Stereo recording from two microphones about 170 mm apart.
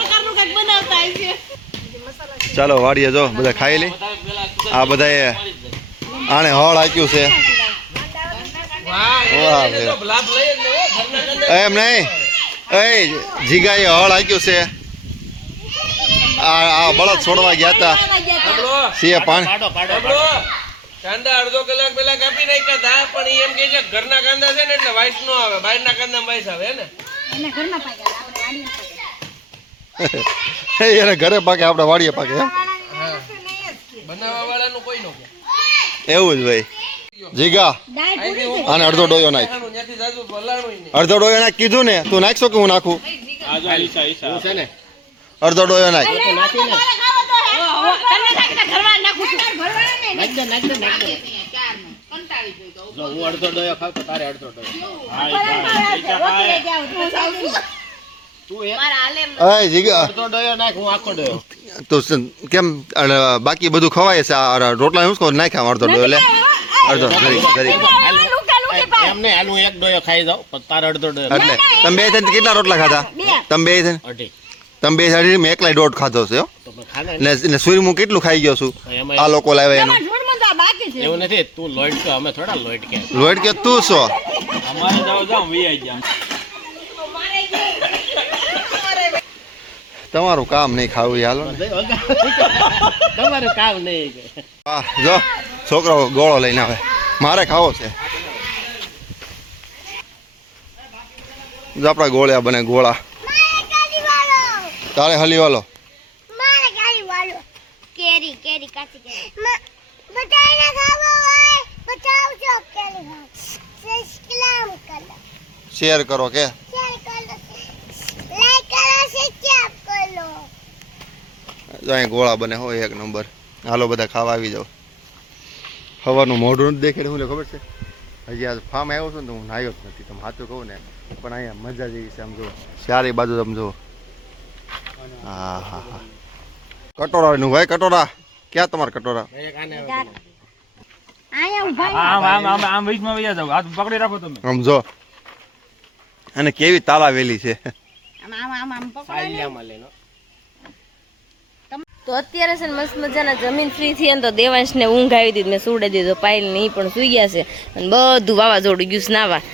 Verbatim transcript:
ચાલો વાડીએ જો બધા ખાઈ લી. આ બધાએ આને હળ આપ્યું છે. એમ નહીં એ જીગાએ હળ આપ્યું છે. આ બળદ છોડવા ગયા હતા સિંહ પાણી કાંદા અડધો કલાક પેલા કાપી નાખ્યા હતા પણ એમ કે છે ઘરના કાંદા છે ને એટલે વાઇસ નો આવે, બહારના કાંદા વાઇસ આવે ને એને ઘરમાં પાકે આપણે વાડીએ પાકે એને ઘરે પાકે આપણે વાડીએ પાકે. હા બનાવવા વાળાનું કોઈ નો કે એવું જ ભાઈ. જીગા આને અડધો ડોયો નાખ. અડધો ડોયો નાખ કીધું ને તું નાખશો કે હું નાખું? છે ને અડધો ડોયો નાખ. કેમ બાકી બધું ખવાય છે? રોટલા શું નાખ્યા અડધો ડોયો? લે અડધો એમને હાલું એક ડોયો ખાઈ જાવ તારે અડધો ડોયો. એટલે તમે બે થઈને કેટલા રોટલા ખાધા? તમે બે થઈને અઢી. તમે બે સાડી મેં એકલા દોઢ ખાધો છે ને સૂર્યમું કેટલું ખાઈ ગયો છું. આ લોકો લાવ્યા એનું એવું નથી. તું લોઈટ કે અમે થોડા લોઈટ કે લોઈટ કે તું છો અમારે જાવ જાવ વી આઈ ગયા. તમારું કામ નહીં ખાવું હાલો ને તમારું કામ નહીં. હા જો છોકરો ગોળો લઈને આવે મારે ખાવો છે. જો આપણા ગોળ્યા બને ગોળા. તારે હલી વાલો મારે ગાડી વાલો કેરી કેરી કાચી કેરી બટાઈને ખાવો ભાઈ બચાવ છો કેરી ખાઓ સબસ્ક્રાઇબ કરો શેર કરો કે શેર કરો લાઈક કરો સબસ્ક્રાઇબ કરો. જાય ગોળા બને હો એક નંબર. હાલો બધા ખાવા આવી જાવ. સવારનું મોઢું દેખે હું ખબર છે હજી આજ ફાર્મ આવ્યો છું ને તો હું નાયો જ નથી. તમે સાચું કહું ને પણ અહીંયા મજા જેવી છે. આમ જુઓ ચારે બાજુ તમે જુઓ. હા હા હા કટોરા નું ભાઈ કટોરા ક્યાં તમારા કટોરા? આમ જો અને કેવી તાલાવેલી છે. તો અત્યારે છે ને મસ્ત મજાના જમીન ફ્રી થઈ ને તો દેવાંશ ને ઊંઘ આવી દીધી. મેં સુવડાવી દીધો. પાયલ નહીં પણ સુઈ ગયા છે અને બધું વાવાઝોડું ગયું નાવા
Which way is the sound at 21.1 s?
10° left (ahead or behind).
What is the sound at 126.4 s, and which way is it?
Speech, 75° left (ahead or behind).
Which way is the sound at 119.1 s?
15° left (ahead or behind).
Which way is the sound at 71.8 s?
10° left (ahead or behind).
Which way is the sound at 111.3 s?
20° left (ahead or behind).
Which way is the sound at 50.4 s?
35° left (ahead or behind).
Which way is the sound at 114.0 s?
15° left (ahead or behind).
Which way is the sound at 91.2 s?
10° left (ahead or behind).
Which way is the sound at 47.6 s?
5° left (ahead or behind).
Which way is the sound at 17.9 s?
30° right (ahead or behind).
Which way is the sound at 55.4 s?
10° right (ahead or behind).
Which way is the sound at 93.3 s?
10° left (ahead or behind).